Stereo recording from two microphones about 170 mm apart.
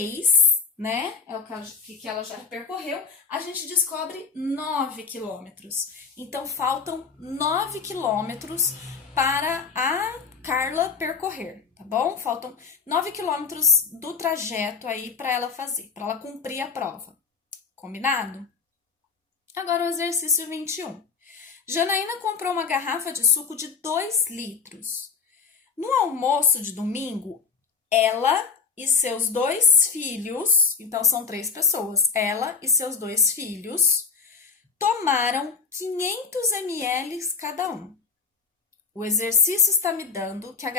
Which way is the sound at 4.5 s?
10° right (ahead or behind).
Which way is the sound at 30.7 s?
20° right (ahead or behind).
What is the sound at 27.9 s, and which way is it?
A woman's voice, 10° right (ahead or behind).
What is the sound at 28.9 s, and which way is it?
A woman's voice, 45° left (ahead or behind).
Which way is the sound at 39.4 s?
15° right (ahead or behind).